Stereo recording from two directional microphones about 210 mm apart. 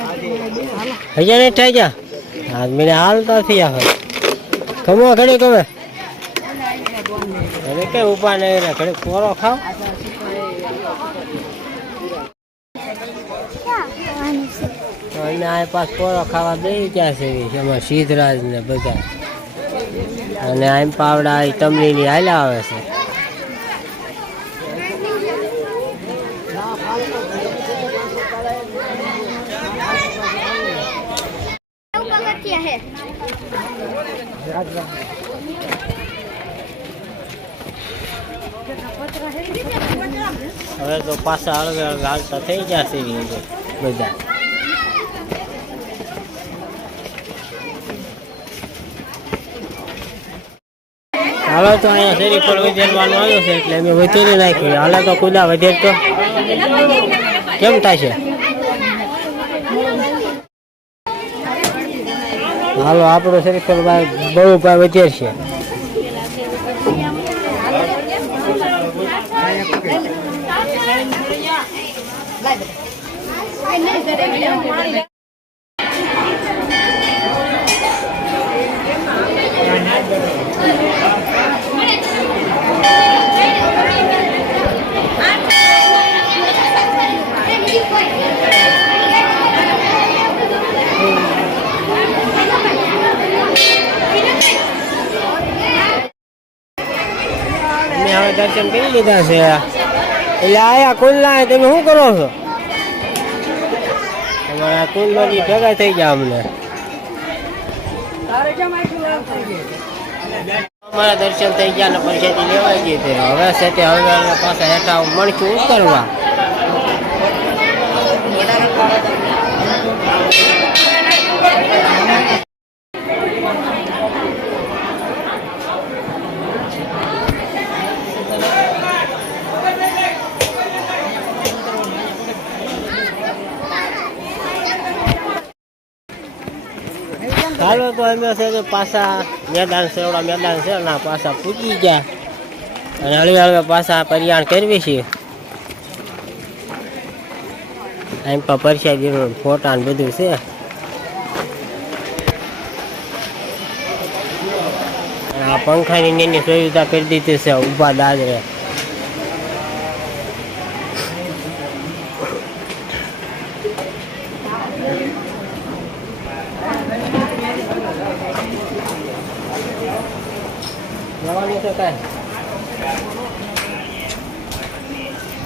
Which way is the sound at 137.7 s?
10° right (ahead or behind).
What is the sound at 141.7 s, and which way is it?
Speech, 30° right (ahead or behind).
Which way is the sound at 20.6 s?
5° right (ahead or behind).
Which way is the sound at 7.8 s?
10° right (ahead or behind).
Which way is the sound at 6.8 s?
35° right (ahead or behind).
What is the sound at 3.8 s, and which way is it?
Crushing, 5° right (ahead or behind).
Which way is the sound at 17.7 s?
50° left (ahead or behind).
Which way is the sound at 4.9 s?
20° left (ahead or behind).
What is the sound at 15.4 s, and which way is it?
Speech, centre (ahead or behind).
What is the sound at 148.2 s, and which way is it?
Speech, centre (ahead or behind).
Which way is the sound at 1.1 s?
5° left (ahead or behind).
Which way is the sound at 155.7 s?
5° left (ahead or behind).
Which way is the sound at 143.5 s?
Centre (ahead or behind).